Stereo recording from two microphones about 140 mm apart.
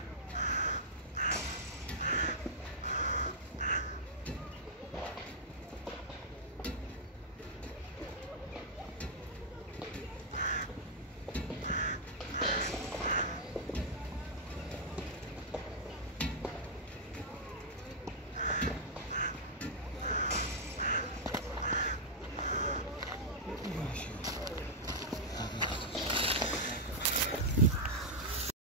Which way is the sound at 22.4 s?
60° left (ahead or behind).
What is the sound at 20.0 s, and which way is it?
Vehicle, 60° left (ahead or behind).